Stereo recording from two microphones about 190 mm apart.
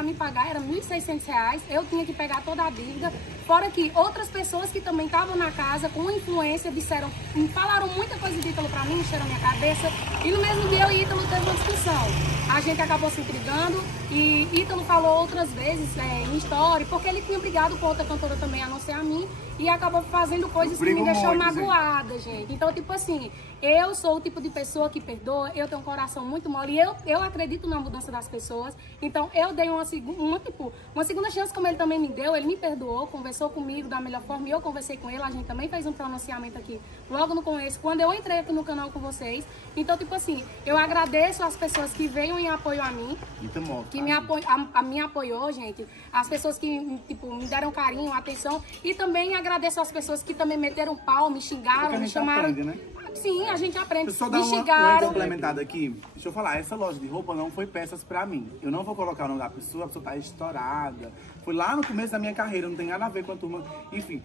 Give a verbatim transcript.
me pagar era mil e seiscentos reais, eu tinha que pegar toda a dívida, fora que outras pessoas que também estavam na casa com influência disseram, falaram muita coisa de Ítalo pra mim, encheram minha cabeça, e no mesmo dia eu e Ítalo teve uma discussão. A gente acabou se intrigando e Ítalo falou outras vezes é, em história, porque ele tinha brigado com outra cantora também, a não ser a mim, e acabou fazendo coisas que me deixou magoada, gente. Então, tipo assim, eu sou o tipo de pessoa que perdoa, eu tenho um coração muito mole, e eu, eu acredito na mudança das pessoas. Então, eu dei uma, uma, tipo, uma segunda chance, como ele também me deu, ele me perdoou, conversou comigo da melhor forma, e eu conversei com ele, a gente também fez um pronunciamento aqui, logo no começo, quando eu entrei aqui no canal com vocês. Então, tipo assim, eu agradeço as pessoas que veio em apoio a mim, que me, apoio, a, a me apoiou, gente, as pessoas que, tipo, me deram carinho, atenção, e também agradeço as pessoas que também meteram pau, me xingaram, me chamaram... Aprende, né? Sim, a gente aprende. Deixa eu só dar uma, uma complementada aqui. Deixa eu falar, essa loja de roupa não foi peças pra mim. Eu não vou colocar o nome da pessoa, a pessoa tá estourada. Foi lá no começo da minha carreira, não tem nada a ver com a turma. Enfim,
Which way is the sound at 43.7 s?
15° left (ahead or behind).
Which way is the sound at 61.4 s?
15° left (ahead or behind).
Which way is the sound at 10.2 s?
20° left (ahead or behind).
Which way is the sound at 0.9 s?
20° left (ahead or behind).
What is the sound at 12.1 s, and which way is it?
Speech, 40° right (ahead or behind).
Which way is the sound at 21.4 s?
20° left (ahead or behind).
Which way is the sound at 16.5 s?
20° left (ahead or behind).